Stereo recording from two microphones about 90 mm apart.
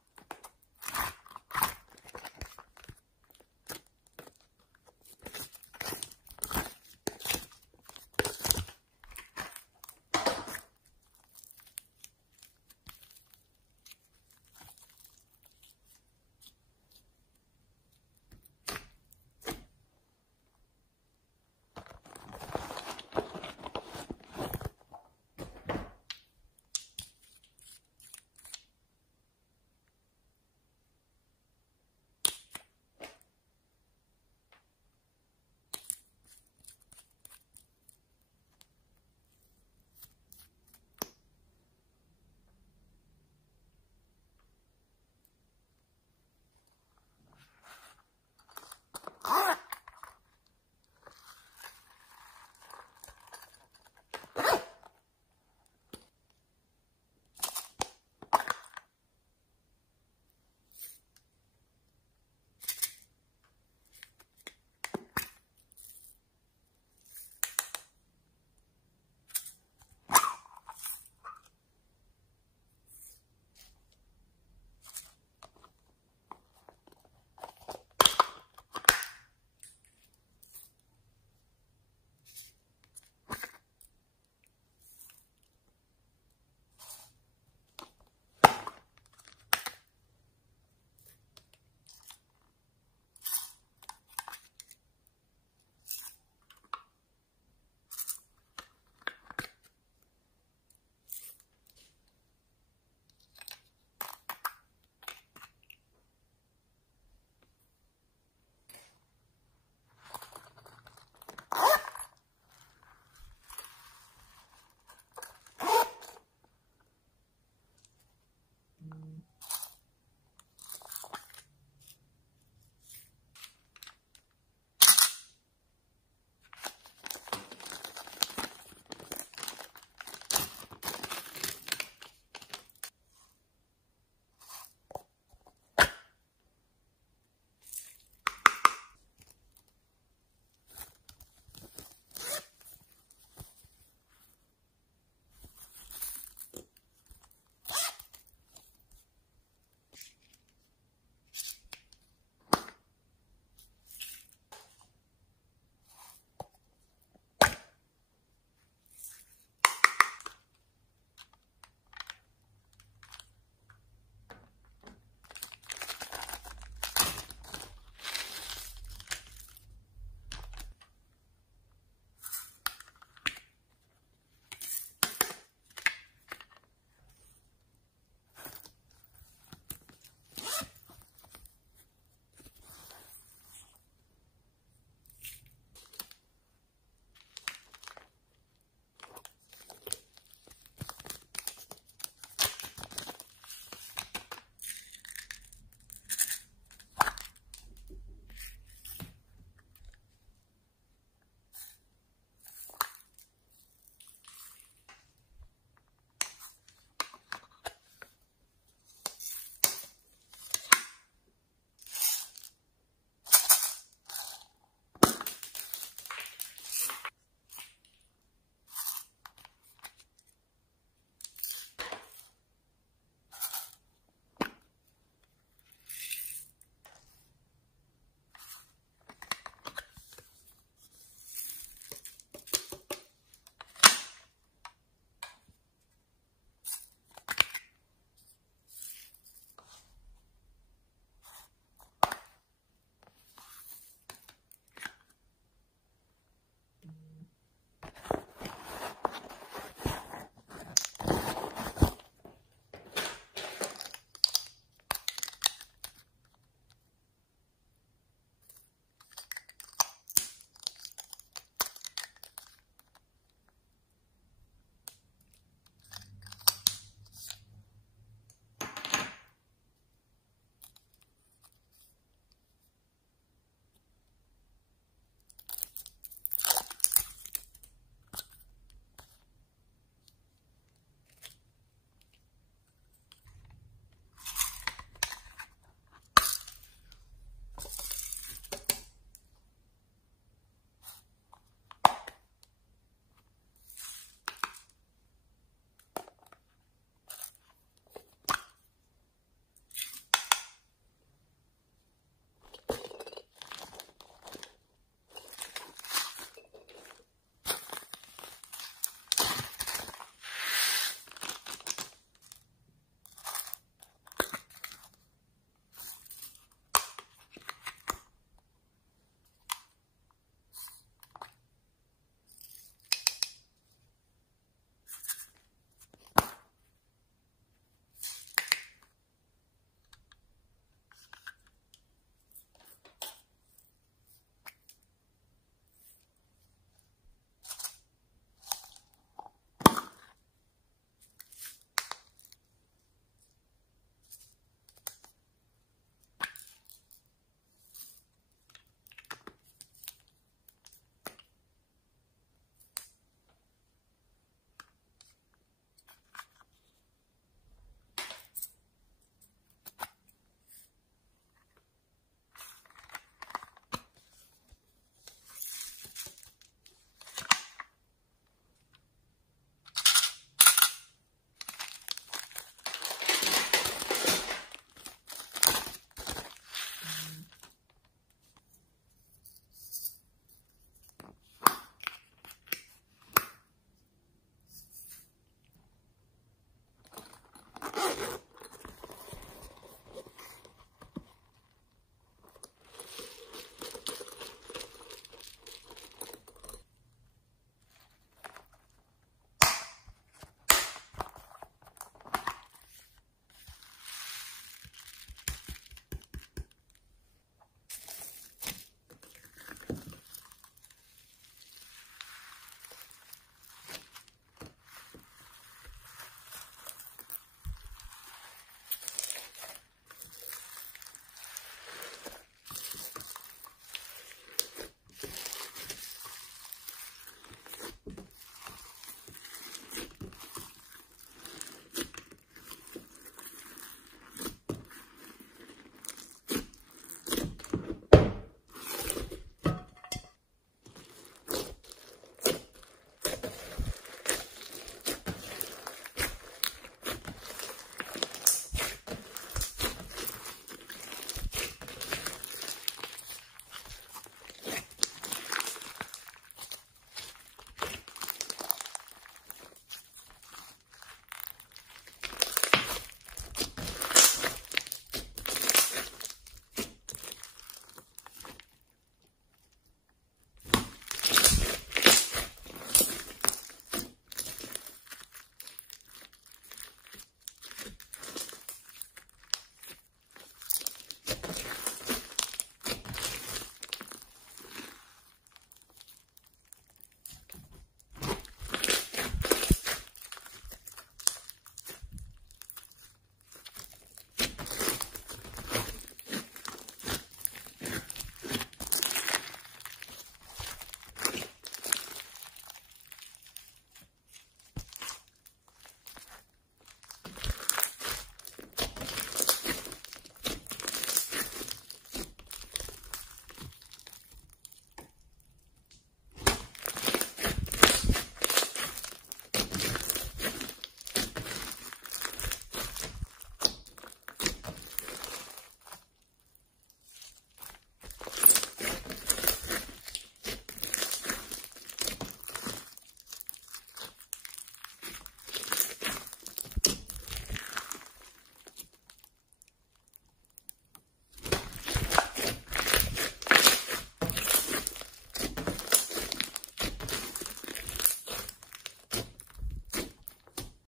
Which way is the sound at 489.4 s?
5° left (ahead or behind).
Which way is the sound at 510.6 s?
20° left (ahead or behind).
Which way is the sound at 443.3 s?
5° right (ahead or behind).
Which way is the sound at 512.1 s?
15° left (ahead or behind).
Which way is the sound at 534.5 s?
20° left (ahead or behind).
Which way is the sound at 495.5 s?
15° left (ahead or behind).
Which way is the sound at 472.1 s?
20° left (ahead or behind).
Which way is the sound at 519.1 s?
25° left (ahead or behind).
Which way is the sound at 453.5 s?
Centre (ahead or behind).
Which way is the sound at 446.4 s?
15° left (ahead or behind).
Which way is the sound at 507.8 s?
Centre (ahead or behind).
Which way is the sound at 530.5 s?
20° left (ahead or behind).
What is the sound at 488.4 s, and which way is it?
Crumpling, 10° left (ahead or behind).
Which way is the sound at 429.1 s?
25° left (ahead or behind).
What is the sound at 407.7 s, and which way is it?
Crushing, centre (ahead or behind).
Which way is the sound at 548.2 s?
5° left (ahead or behind).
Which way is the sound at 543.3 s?
10° left (ahead or behind).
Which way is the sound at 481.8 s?
20° left (ahead or behind).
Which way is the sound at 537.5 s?
Centre (ahead or behind).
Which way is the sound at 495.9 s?
20° left (ahead or behind).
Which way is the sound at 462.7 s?
Centre (ahead or behind).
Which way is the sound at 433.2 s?
20° left (ahead or behind).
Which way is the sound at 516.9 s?
15° left (ahead or behind).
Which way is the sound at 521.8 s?
25° left (ahead or behind).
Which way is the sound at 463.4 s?
Centre (ahead or behind).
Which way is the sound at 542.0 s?
15° left (ahead or behind).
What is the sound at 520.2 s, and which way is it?
Crumpling, 15° left (ahead or behind).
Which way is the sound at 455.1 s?
15° left (ahead or behind).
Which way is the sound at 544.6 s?
10° left (ahead or behind).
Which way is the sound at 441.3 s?
Centre (ahead or behind).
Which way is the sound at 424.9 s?
Centre (ahead or behind).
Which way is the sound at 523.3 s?
20° left (ahead or behind).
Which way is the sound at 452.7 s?
30° left (ahead or behind).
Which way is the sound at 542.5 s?
20° left (ahead or behind).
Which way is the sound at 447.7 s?
20° left (ahead or behind).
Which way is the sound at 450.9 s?
15° left (ahead or behind).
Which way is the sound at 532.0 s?
35° left (ahead or behind).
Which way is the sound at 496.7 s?
Centre (ahead or behind).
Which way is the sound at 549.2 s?
Centre (ahead or behind).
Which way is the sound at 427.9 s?
Centre (ahead or behind).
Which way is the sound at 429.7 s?
15° left (ahead or behind).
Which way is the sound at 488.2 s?
5° right (ahead or behind).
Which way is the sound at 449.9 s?
Centre (ahead or behind).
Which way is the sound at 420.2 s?
Centre (ahead or behind).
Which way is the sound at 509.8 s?
Centre (ahead or behind).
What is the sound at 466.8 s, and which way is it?
Crumpling, 15° left (ahead or behind).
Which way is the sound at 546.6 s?
Centre (ahead or behind).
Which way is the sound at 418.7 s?
20° left (ahead or behind).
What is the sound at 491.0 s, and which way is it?
Crumpling, 35° left (ahead or behind).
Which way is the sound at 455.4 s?
Centre (ahead or behind).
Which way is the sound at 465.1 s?
5° left (ahead or behind).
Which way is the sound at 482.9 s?
Centre (ahead or behind).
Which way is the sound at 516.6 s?
10° left (ahead or behind).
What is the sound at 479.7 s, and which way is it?
Walk, 5° left (ahead or behind).